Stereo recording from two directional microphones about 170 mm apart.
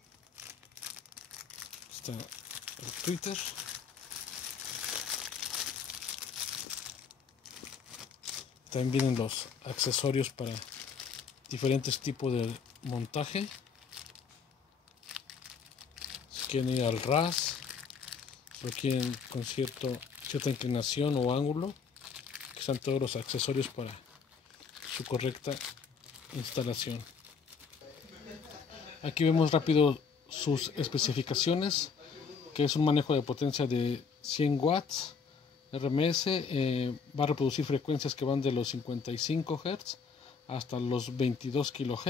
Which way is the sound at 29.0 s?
35° left (ahead or behind).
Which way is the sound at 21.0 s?
30° left (ahead or behind).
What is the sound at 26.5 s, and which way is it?
Speech, 30° left (ahead or behind).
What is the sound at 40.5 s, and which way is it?
Speech, 35° left (ahead or behind).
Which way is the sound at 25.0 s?
35° left (ahead or behind).